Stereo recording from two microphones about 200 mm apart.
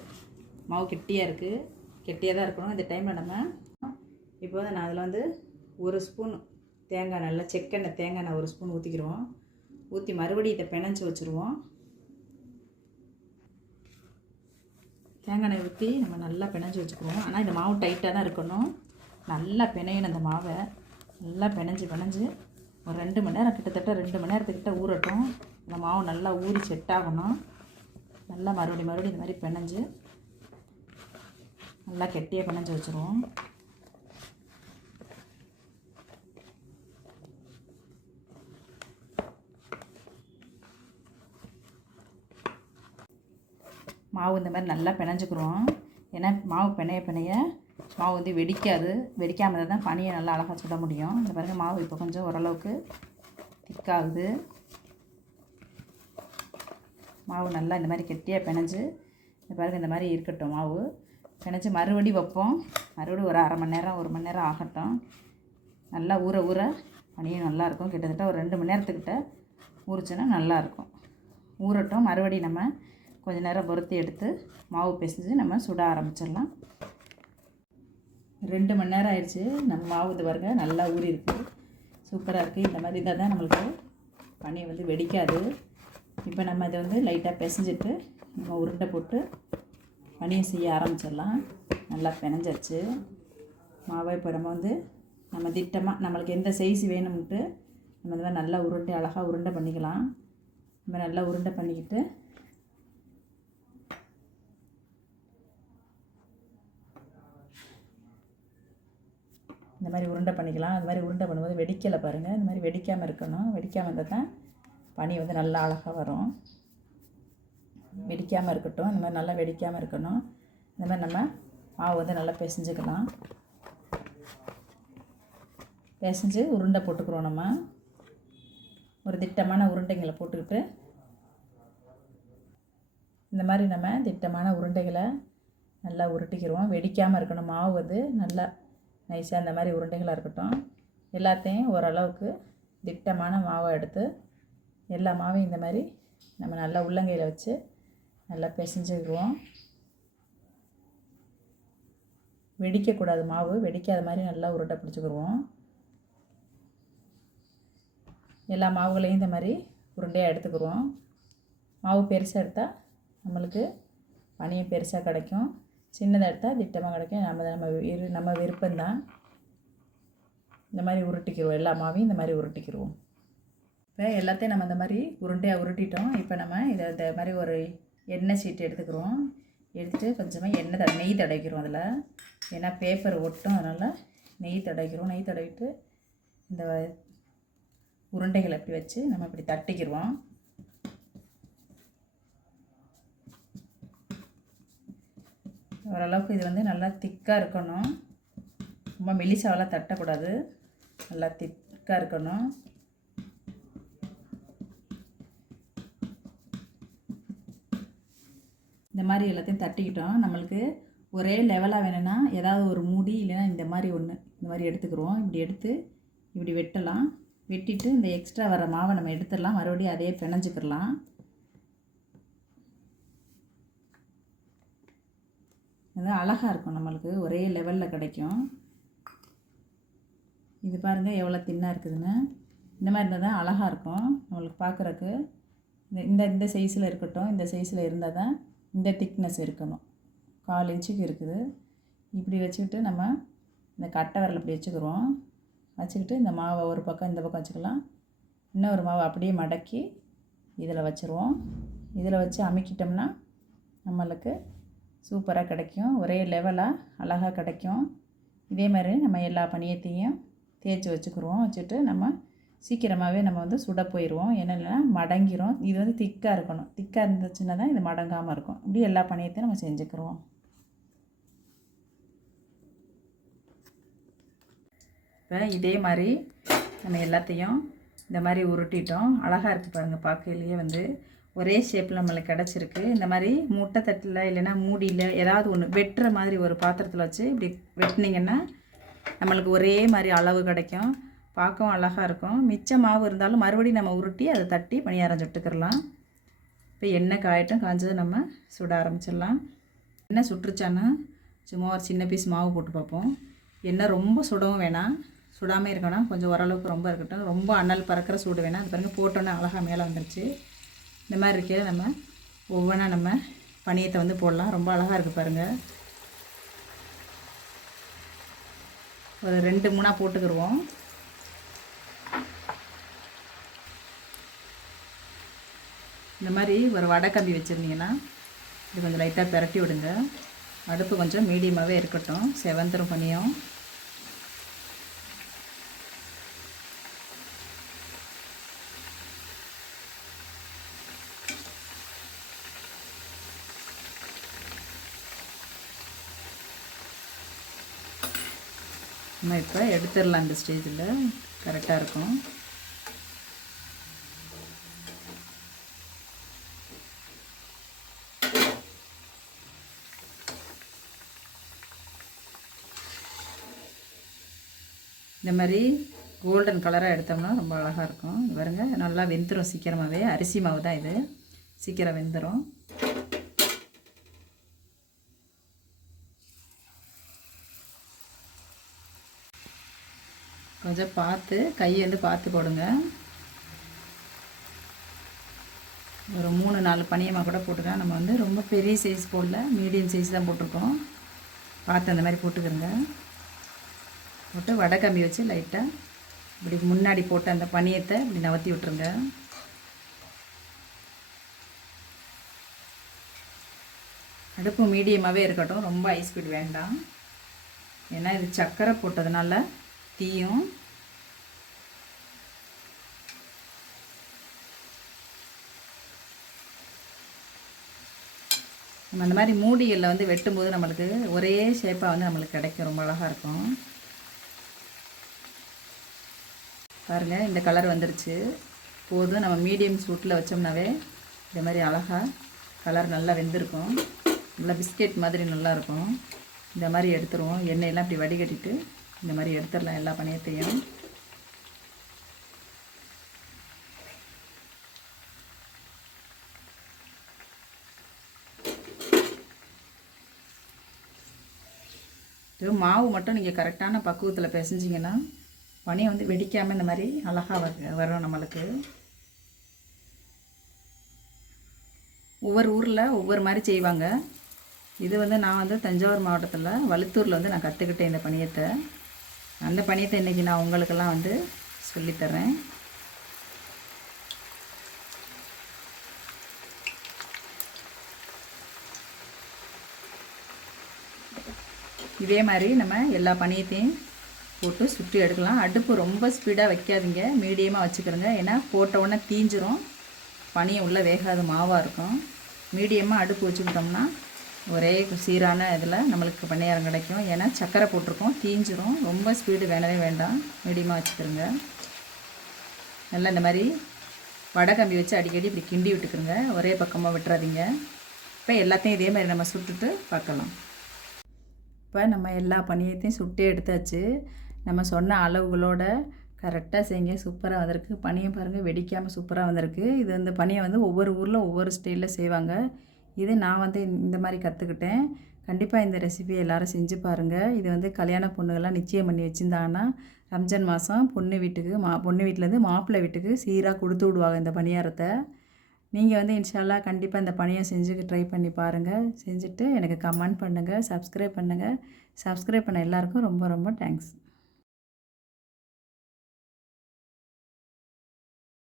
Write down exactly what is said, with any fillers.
மாவு கெட்டியாக இருக்குது, கெட்டியாக தான் இருக்கணும். இந்த டைமில் நம்ம இப்போ வந்து நான் அதில் வந்து ஒரு ஸ்பூன் தேங்காய் நல்லா செக்கெண்ணெய் தேங்காய் நான் ஒரு ஸ்பூன் ஊற்றிக்கிடுவோம். ஊற்றி மறுபடியும் இதை பிணைஞ்சி வச்சுருவோம். தேங்காய் எண்ணெய் ஊற்றி நம்ம நல்லா பிணைஞ்சி வச்சுக்குவோம். ஆனால் இந்த மாவு டைட்டாக தான் இருக்கணும். நல்லா பிணையணும். இந்த மாவை நல்லா பிணைஞ்சி பிணைஞ்சி ஒரு ரெண்டு மணி நேரம் கிட்டத்தட்ட ரெண்டு மணி நேரத்துக்கிட்ட ஊறட்டும். இந்த மாவு நல்லா ஊறி செட் ஆகணும். நல்லா மறுபடியும் மறுபடியும் இந்த மாதிரி பிணைஞ்சி நல்லா கெட்டியாக பிணைஞ்சி வச்சுருவோம். மாவு இந்த மாதிரி நல்லா பிணைஞ்சிக்கிறோம். ஏன்னா மாவு பிணைய பிணைய மாவு வந்து வெடிக்காது. வெடிக்காமல் தான் பனியை நல்லா அழகாக சுட முடியும். இந்த பாருங்க மாவு இப்போ கொஞ்சம் ஓரளவுக்கு திக்காகுது. மாவு நல்லா இந்த மாதிரி கெட்டியாக பிணைஞ்சு இந்த பாருங்க இந்த மாதிரி இருக்கட்டும். மாவு பிணைஞ்சி மறுபடி வைப்போம். மறுபடியும் ஒரு அரை மணி நேரம் ஒரு மணி நேரம் ஆகட்டும். நல்லா ஊற ஊற பனியும் நல்லாயிருக்கும். கிட்டத்தட்ட ஒரு ரெண்டு மணி நேரத்துக்கிட்ட ஊறிச்சுன்னா நல்லாயிருக்கும். ஊறட்டும். மறுபடியும் நம்ம கொஞ்சம் நேரம் பொறுத்து எடுத்து மாவு பிசைஞ்சு நம்ம சுட ஆரம்பிச்சிடலாம். ரெண்டு மணி நேரம் ஆயிடுச்சு. நம்ம மாவு இது பாருங்க நல்லா ஊறி இருக்குது, சூப்பராக இருக்குது. இந்த மாதிரி இருந்தால் தான் நம்மளுக்கு பனி வந்து வெடிக்காது. இப்போ நம்ம இதை வந்து லைட்டாக பிசைஞ்சிட்டு நம்ம உருண்டை போட்டு பனியை செய்ய ஆரம்பிச்சிடலாம். நல்லா பிணைஞ்சாச்சு மாவை. இப்போ நம்ம வந்து நம்ம திட்டமாக நம்மளுக்கு எந்த சைஸ் வேணும்ட்டு நம்ம இந்த மாதிரி நல்லா உருண்டை அழகாக உருண்டை பண்ணிக்கலாம். நம்ம நல்லா உருண்டை பண்ணிக்கிட்டு இந்த மாதிரி உருண்டை பண்ணிக்கலாம். அது மாதிரி உருண்டை பண்ணும்போது வெடிக்கலை பாருங்கள். இந்த மாதிரி வெடிக்காமல் இருக்கணும். வெடிக்காமல் இருந்தால் தான் பனி வந்து நல்லா அழகாக வரும். வெடிக்காமல் இருக்கட்டும். இந்த மாதிரி நல்லா வெடிக்காமல் இருக்கணும். இந்த மாதிரி நம்ம மாவு வந்து நல்லா பிசைஞ்சுக்கலாம். பிசைஞ்சு உருண்டை போட்டுக்கிறோம். நம்ம ஒரு திட்டமான உருண்டைங்களை போட்டுக்கிட்டு இந்த மாதிரி நம்ம திட்டமான உருண்டைகளை நல்லா உருட்டிக்கிறோம். வெடிக்காமல் இருக்கணும். மாவு வந்து நல்லா நைஸாக இந்த மாதிரி உருண்டைகளாக இருக்கட்டும். எல்லாத்தையும் ஓரளவுக்கு திட்டமான மாவை எடுத்து எல்லா மாவையும் இந்த மாதிரி நம்ம நல்லா உள்ளங்கையில் வச்சு நல்லா பிசைஞ்சுக்குவோம். வெடிக்கக்கூடாது. மாவு வெடிக்காத மாதிரி நல்லா உருண்டை பிடிச்சிக்கிடுவோம். எல்லா மாவுகளையும் இந்த மாதிரி உருண்டையாக எடுத்துக்கிடுவோம். மாவு பெருசாக எடுத்தால் நம்மளுக்கு பனியும் பெருசாக கிடைக்கும். சின்னதாக எடுத்தால் திட்டமாக கிடைக்கும். நம்ம நம்ம விரு நம்ம விருப்பம்தான். இந்த மாதிரி உருட்டிக்கிடுவோம். எல்லா மாவையும் இந்த மாதிரி உருட்டிக்கிடுவோம். இப்போ எல்லாத்தையும் நம்ம இந்த மாதிரி உருண்டையாக உருட்டிட்டோம். இப்போ நம்ம இதை இந்த மாதிரி ஒரு எண்ணெய் சீட்டு எடுத்துக்கிறோம். எடுத்துகிட்டு கொஞ்சமாக எண்ணெய் த நெய் தடவிக்கிறோம். அதில் ஏன்னா பேப்பர் ஒட்டும், அதனால் நெய் தடவிக்கிறோம். நெய் தடவிட்டு இந்த உருண்டைகளை அப்படி வச்சு நம்ம இப்படி தட்டிக்கிடுவோம். ஓரளவுக்கு இது வந்து நல்லா திக்காக இருக்கணும். ரொம்ப மெலிசாவெல்லாம் தட்டக்கூடாது. நல்லா திக்காக இருக்கணும். இந்த மாதிரி எல்லாத்தையும் தட்டிக்கிட்டோம். நம்மளுக்கு ஒரே லெவலாக வேணும்னா ஏதாவது ஒரு மூடி இல்லைன்னா இந்த மாதிரி ஒன்று இந்த மாதிரி எடுத்துக்கிறோம். இப்படி எடுத்து இப்படி வெட்டலாம். வெட்டிட்டு இந்த எக்ஸ்ட்ரா வர மாவை நம்ம எடுத்துடலாம். மறுபடியும் அதே பிணைஞ்சிக்கிடலாம். அது அழகாக இருக்கும். நம்மளுக்கு ஒரே லெவலில் கிடைக்கும். இது பாருங்கள் எவ்வளோ தின்னாக இருக்குதுன்னு. இந்த மாதிரி இருந்தால் தான் அழகாக இருக்கும் நம்மளுக்கு பார்க்குறக்கு. இந்த இந்த இந்த சைஸில் இருக்கட்டும். இந்த சைஸில் இருந்தால் தான் இந்த திக்னஸ் இருக்கணும். கால் இன்ச்சுக்கு இருக்குது. இப்படி வச்சுக்கிட்டு நம்ம இந்த கட்டை விரல் இப்படி வச்சுக்கிறோம். வச்சுக்கிட்டு இந்த மாவை ஒரு பக்கம் இந்த பக்கம் வச்சுக்கலாம். இன்னொரு மாவை அப்படியே மடக்கி இதில் வச்சுருவோம். இதில் வச்சு அமுக்கிட்டோம்னா நம்மளுக்கு சூப்பராக கிடைக்கும். ஒரே லெவலாக அழகாக கிடைக்கும். இதே மாதிரி நம்ம எல்லா பனியத்தையும் தேய்ச்சி வச்சுக்கிடுவோம். வச்சுட்டு நம்ம சீக்கிரமாகவே நம்ம வந்து சுட போயிடுவோம். என்னென்னா மடங்கிரும். இது வந்து திக்காக இருக்கணும். திக்காக இருந்துச்சுன்னா தான் இது மடங்காமல் இருக்கும். இப்படி எல்லா பனியத்தையும் நம்ம செஞ்சுக்கிடுவோம். இப்போ இதே மாதிரி நம்ம எல்லாத்தையும் இந்த மாதிரி உருட்டிட்டோம். அழகாக இருக்குது பாருங்கள், பார்க்கையிலேயே வந்து ஒரே ஷேப்பில் நம்மளுக்கு கிடச்சிருக்கு. இந்த மாதிரி மூட்டை தட்டில் இல்லைன்னா மூடியில் ஏதாவது ஒன்று வெட்டுற மாதிரி ஒரு பாத்திரத்தில் வச்சு இப்படி வெட்டினீங்கன்னா நம்மளுக்கு ஒரே மாதிரி அளவு கிடைக்கும், பார்க்கவும் அழகாக இருக்கும். மிச்ச மாவு இருந்தாலும் மறுபடியும் நம்ம உருட்டி அதை தட்டி பணியாரம் சுட்டுக்கிறலாம். இப்போ எண்ணெய் காயட்டும், காய்ஞ்சதை நம்ம சுட ஆரம்பிச்சிடலாம். எண்ணெய் சுட்டுருச்சான்னா சும்மா ஒரு சின்ன பீஸ் மாவு போட்டு பார்ப்போம். எண்ணெய் ரொம்ப சுடவும் வேணாம், சுடாமல் இருக்கணும், கொஞ்சம் ஓரளவுக்கு ரொம்ப இருக்கட்டும். ரொம்ப அனல் பறக்கிற சூடு வேணாம். அது பாருங்கள் போட்டோன்னே அழகாக மேலே வந்துருச்சு. இந்த மாதிரி இருக்கே நம்ம ஒவ்வொன்றா நம்ம பணியத்தை வந்து போடலாம். ரொம்ப அழகாக இருக்குது பாருங்கள். ஒரு ரெண்டு மூணாக போட்டுக்கிடுவோம். இந்த மாதிரி ஒரு வடை கம்பி வச்சுருந்தீங்கன்னா இது கொஞ்சம் லைட்டாக பிரட்டி விடுங்க. அடுப்பு கொஞ்சம் மீடியமாகவே இருக்கட்டும், செவந்தரும் பணியும். நம்ம இப்போ எடுத்துடலாம். இந்த ஸ்டேஜில் கரெக்டாக இருக்கும். இந்த மாதிரி கோல்டன் கலராக எடுத்தோம்னா ரொம்ப அழகாக இருக்கும். பாருங்க நல்லா வெந்துடும் சீக்கிரமாகவே. அரிசி மாவு தான் இது, சீக்கிரம் வெந்துடும். கொஞ்சம் பார்த்து கையை வந்து பார்த்து போடுங்க. ஒரு மூணு நாலு பனியமாக கூட போட்டுக்கலாம். நம்ம வந்து ரொம்ப பெரிய சைஸ் போடல, மீடியம் சைஸ் தான் போட்டிருக்கோம். பார்த்து அந்த மாதிரி போட்டுக்கிறங்க. போட்டு வடை கம்பி வச்சு லைட்டாக இப்படி முன்னாடி போட்டு அந்த பனியத்தை இப்படி நவர்த்தி விட்டுருங்க. அடுப்பு மீடியமாகவே இருக்கட்டும், ரொம்ப ஹை ஸ்பீட் வேண்டாம். ஏன்னா இது சர்க்கரை போட்டதுனால தீயும். நம்ம அந்த மாதிரி மூடிகளில் வந்து வெட்டும்போது நம்மளுக்கு ஒரே ஷேப்பாக வந்து நம்மளுக்கு கிடைக்கும், ரொம்ப அழகாக இருக்கும். பாருங்கள் இந்த கலர் வந்துருச்சு போதும். நம்ம மீடியம் சூட்டில் வச்சோம்னாவே இந்த மாதிரி அழகாக கலர் நல்லா வெந்திருக்கும். நல்லா பிஸ்கெட் மாதிரி நல்லாயிருக்கும். இந்த மாதிரி எடுத்துருவோம். எண்ணெயெல்லாம் இப்படி வடிகட்டிட்டு இந்த மாதிரி எடுத்துடலாம் எல்லா பணியத்தையும். மாவு மட்டும் நீங்கள் கரெக்டான பக்குவத்தில் பிசைஞ்சிங்கன்னா பனியை வந்து வெடிக்காமல் இந்த மாதிரி அழகாக வரும் நம்மளுக்கு. ஒவ்வொரு ஊரில் ஒவ்வொரு மாதிரி செய்வாங்க. இது வந்து நான் வந்து தஞ்சாவூர் மாவட்டத்தில் வழுத்தூரில் வந்து நான் கற்றுக்கிட்டேன் இந்த பணியத்தை. அந்த பணியத்தை இன்றைக்கி நான் உங்களுக்கெல்லாம் வந்து சொல்லித்தரேன். இதே மாதிரி நம்ம எல்லா பணியத்தையும் போட்டு சுற்றி எடுக்கலாம். அடுப்பு ரொம்ப ஸ்பீடாக வைக்காதீங்க, மீடியமாக வச்சுக்கிறோங்க. ஏன்னா போட்ட உடனே தீஞ்சிரும், பனியை உள்ளே வேகாத மாவாக இருக்கும். மீடியமாக அடுப்பு வச்சுக்கிட்டோம்னா ஒரே சீரான இதில் நம்மளுக்கு பணியாரம் கிடைக்கும். ஏன்னா சர்க்கரை போட்டிருக்கோம், தீஞ்சிரும். ரொம்ப ஸ்பீடு வேணவே வேண்டாம், மீடியமாக வச்சுக்கிறோங்க. நல்லா இந்த மாதிரி வடை கம்பி வச்சு அடிக்கடி இப்படி கிண்டி விட்டுக்கிறோங்க, ஒரே பக்கமாக விட்டுறாதீங்க. இப்போ எல்லாத்தையும் இதே மாதிரி நம்ம சுட்டுட்டு பார்க்கலாம். இப்போ நம்ம எல்லா பணியத்தையும் சுட்டே எடுத்தாச்சு. நம்ம சொன்ன அளவுகளோட கரெக்டாக செய்யுங்க. சூப்பராக வந்திருக்கு. பனியை பாருங்கள், வெடிக்காமல் சூப்பராக வந்திருக்கு. இது இந்த பனியை வந்து ஒவ்வொரு ஊரில் ஒவ்வொரு ஸ்டைலில் செய்வாங்க. இது நான் வந்து இந்த மாதிரி கற்றுக்கிட்டேன். கண்டிப்பாக இந்த ரெசிபியை எல்லோரும் செஞ்சு பாருங்கள். இது வந்து கல்யாண பொண்ணுகள்லாம் நிச்சயம் பண்ணி வச்சுருந்தாங்கன்னா ரம்ஜான் மாதம் பொண்ணு வீட்டுக்கு மா பொண்ணு வீட்டிலேருந்து மாப்பிள்ளை வீட்டுக்கு சீராக கொடுத்து விடுவாங்க இந்த பணியாரத்தை. நீங்கள் வந்து இன்ஷால்லா கண்டிப்பாக இந்த பணியை செஞ்சு ட்ரை பண்ணி பாருங்கள். செஞ்சுட்டு எனக்கு கமெண்ட் பண்ணுங்கள், சப்ஸ்கிரைப் பண்ணுங்கள். சப்ஸ்கிரைப் பண்ண எல்லாருக்கும் ரொம்ப ரொம்ப தேங்க்ஸ்.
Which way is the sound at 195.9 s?
45° right (ahead or behind).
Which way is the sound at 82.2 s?
25° right (ahead or behind).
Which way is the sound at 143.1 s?
25° right (ahead or behind).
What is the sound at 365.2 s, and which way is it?
Speech, 60° right (ahead or behind).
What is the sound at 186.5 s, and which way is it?
Speech, 40° right (ahead or behind).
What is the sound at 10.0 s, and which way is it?
Speech, 25° right (ahead or behind).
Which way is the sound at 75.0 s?
20° right (ahead or behind).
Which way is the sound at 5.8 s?
30° right (ahead or behind).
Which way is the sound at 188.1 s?
40° right (ahead or behind).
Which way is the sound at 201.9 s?
40° right (ahead or behind).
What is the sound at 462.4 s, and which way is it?
A woman's voice, 55° right (ahead or behind).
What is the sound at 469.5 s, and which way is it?
A woman's voice, 55° right (ahead or behind).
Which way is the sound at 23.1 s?
25° right (ahead or behind).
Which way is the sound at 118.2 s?
20° right (ahead or behind).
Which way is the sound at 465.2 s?
60° right (ahead or behind).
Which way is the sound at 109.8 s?
30° right (ahead or behind).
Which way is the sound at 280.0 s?
65° right (ahead or behind).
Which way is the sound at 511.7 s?
60° right (ahead or behind).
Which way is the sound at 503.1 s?
60° right (ahead or behind).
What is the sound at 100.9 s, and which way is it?
Speech, 30° right (ahead or behind).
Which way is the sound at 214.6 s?
30° right (ahead or behind).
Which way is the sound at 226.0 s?
25° right (ahead or behind).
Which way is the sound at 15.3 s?
25° right (ahead or behind).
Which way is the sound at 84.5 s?
30° right (ahead or behind).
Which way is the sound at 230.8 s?
25° right (ahead or behind).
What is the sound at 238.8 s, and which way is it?
Speech, 25° right (ahead or behind).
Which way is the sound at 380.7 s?
60° right (ahead or behind).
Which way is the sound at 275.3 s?
60° right (ahead or behind).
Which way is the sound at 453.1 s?
60° right (ahead or behind).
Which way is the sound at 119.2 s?
25° right (ahead or behind).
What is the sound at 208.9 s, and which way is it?
Speech, 30° right (ahead or behind).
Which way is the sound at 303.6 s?
60° right (ahead or behind).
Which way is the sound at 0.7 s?
30° right (ahead or behind).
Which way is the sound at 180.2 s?
40° right (ahead or behind).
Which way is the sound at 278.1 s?
55° right (ahead or behind).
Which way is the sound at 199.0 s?
40° right (ahead or behind).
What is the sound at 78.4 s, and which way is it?
Speech, 30° right (ahead or behind).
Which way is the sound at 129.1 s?
30° right (ahead or behind).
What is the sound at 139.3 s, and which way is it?
Speech, 30° right (ahead or behind).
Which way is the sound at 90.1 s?
25° right (ahead or behind).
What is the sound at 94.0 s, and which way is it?
Speech, 25° right (ahead or behind).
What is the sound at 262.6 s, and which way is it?
Speech, 20° right (ahead or behind).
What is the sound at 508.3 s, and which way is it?
Speech, 55° right (ahead or behind).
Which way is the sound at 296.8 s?
60° right (ahead or behind).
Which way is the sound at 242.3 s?
25° right (ahead or behind).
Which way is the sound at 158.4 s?
30° right (ahead or behind).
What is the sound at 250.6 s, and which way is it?
Speech, 20° right (ahead or behind).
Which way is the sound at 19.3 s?
25° right (ahead or behind).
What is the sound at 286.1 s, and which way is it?
Speech, 60° right (ahead or behind).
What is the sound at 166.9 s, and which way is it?
Speech, 30° right (ahead or behind).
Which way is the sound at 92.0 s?
30° right (ahead or behind).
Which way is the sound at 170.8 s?
30° right (ahead or behind).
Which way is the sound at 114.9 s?
25° right (ahead or behind).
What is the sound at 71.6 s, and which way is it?
Speech, 20° right (ahead or behind).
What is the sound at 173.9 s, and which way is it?
Speech, 40° right (ahead or behind).